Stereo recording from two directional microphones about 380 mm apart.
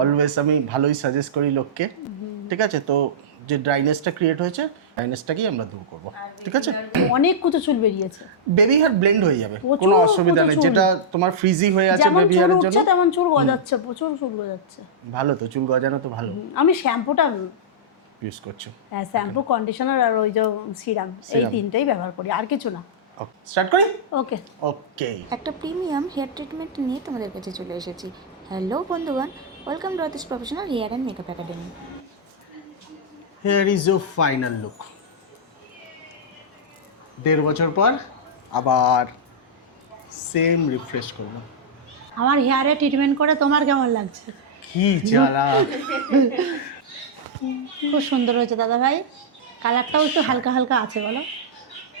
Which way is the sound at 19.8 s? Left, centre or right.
Left.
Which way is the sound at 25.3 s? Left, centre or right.
Centre.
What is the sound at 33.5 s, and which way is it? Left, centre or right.
Speech, left.